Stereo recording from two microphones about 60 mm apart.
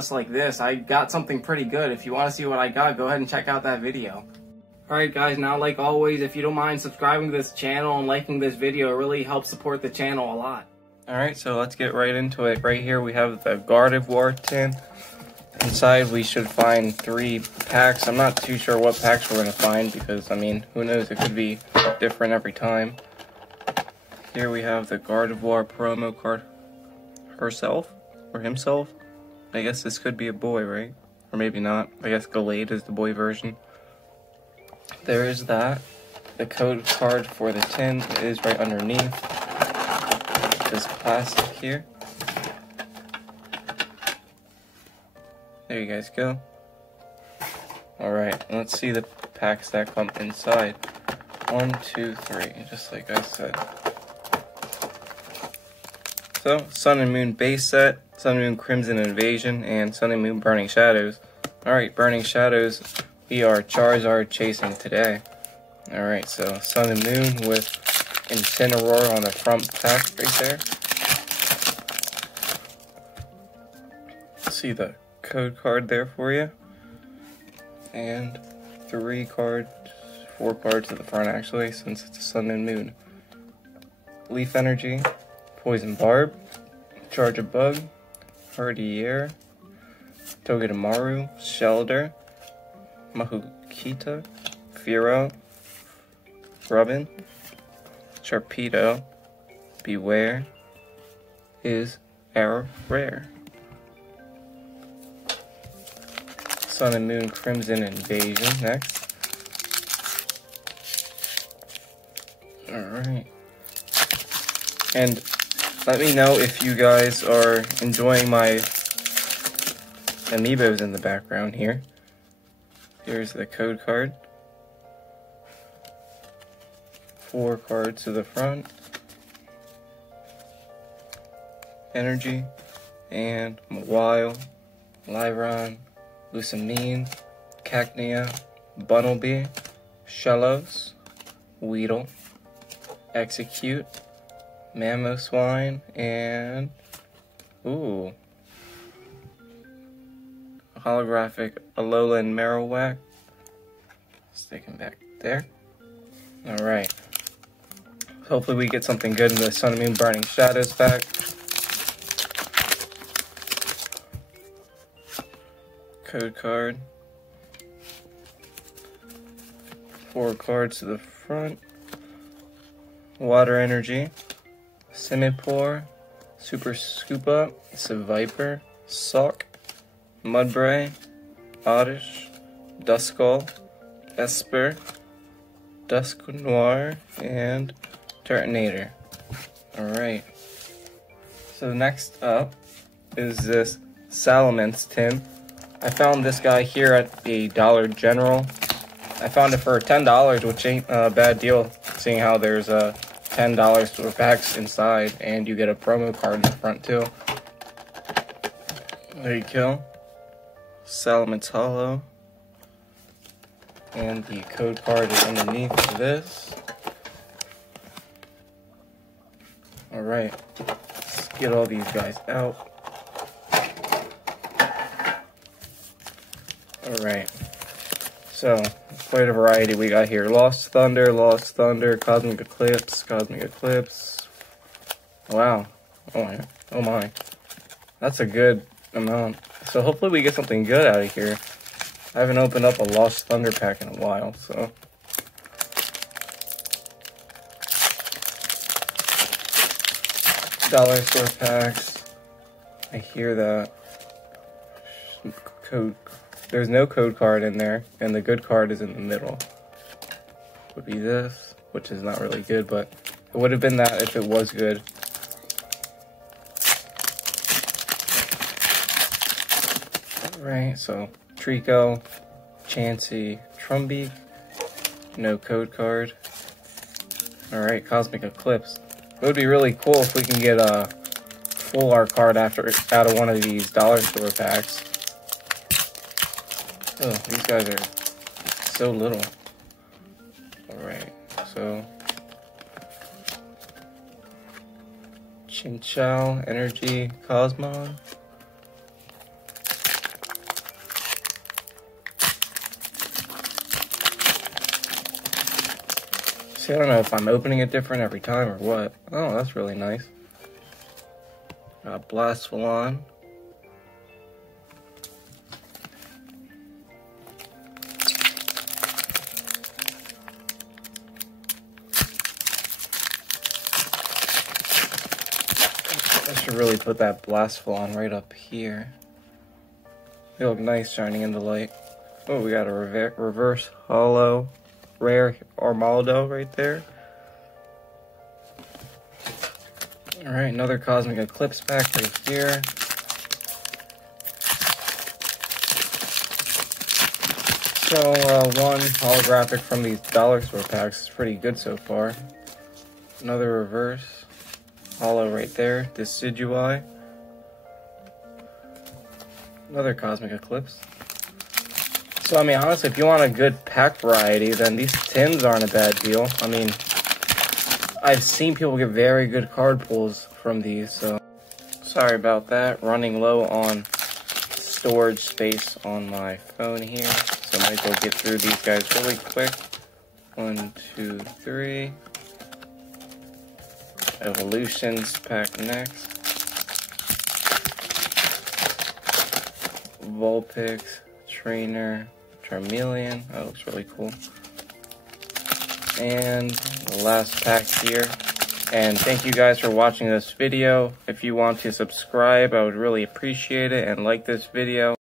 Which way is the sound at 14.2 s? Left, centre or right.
Centre.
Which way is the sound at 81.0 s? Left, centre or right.
Centre.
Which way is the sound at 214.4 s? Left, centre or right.
Centre.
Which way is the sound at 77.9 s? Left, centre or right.
Centre.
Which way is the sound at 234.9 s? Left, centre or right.
Left.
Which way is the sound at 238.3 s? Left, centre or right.
Left.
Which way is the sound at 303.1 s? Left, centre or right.
Centre.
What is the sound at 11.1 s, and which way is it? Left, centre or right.
Speech, centre.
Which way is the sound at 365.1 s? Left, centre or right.
Left.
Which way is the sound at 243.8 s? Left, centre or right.
Left.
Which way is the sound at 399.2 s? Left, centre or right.
Centre.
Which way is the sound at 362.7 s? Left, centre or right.
Left.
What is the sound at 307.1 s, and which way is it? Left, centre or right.
Speech, left.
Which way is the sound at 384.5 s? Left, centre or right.
Left.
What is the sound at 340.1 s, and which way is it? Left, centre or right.
Speech, centre.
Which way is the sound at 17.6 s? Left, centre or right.
Left.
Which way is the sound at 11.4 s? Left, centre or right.
Centre.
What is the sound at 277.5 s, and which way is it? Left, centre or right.
Speech, left.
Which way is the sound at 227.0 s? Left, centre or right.
Left.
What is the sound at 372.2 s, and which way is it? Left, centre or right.
Speech, left.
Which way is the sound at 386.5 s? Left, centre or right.
Centre.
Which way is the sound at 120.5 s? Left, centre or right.
Left.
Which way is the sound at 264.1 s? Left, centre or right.
Centre.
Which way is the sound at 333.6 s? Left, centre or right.
Left.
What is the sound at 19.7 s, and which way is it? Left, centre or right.
Speech, centre.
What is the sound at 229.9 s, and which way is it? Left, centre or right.
Speech, centre.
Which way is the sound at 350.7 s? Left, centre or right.
Left.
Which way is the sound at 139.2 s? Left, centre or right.
Centre.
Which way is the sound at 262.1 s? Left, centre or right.
Left.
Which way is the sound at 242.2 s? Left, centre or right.
Left.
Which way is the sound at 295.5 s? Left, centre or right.
Left.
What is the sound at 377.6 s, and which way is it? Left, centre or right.
Speech, centre.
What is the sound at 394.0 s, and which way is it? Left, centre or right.
Speech, left.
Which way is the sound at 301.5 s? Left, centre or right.
Centre.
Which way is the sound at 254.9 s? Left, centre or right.
Left.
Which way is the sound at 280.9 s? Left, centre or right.
Centre.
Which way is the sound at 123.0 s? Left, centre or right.
Centre.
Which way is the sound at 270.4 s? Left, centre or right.
Left.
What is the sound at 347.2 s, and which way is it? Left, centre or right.
Crumpling, centre.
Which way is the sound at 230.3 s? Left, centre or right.
Left.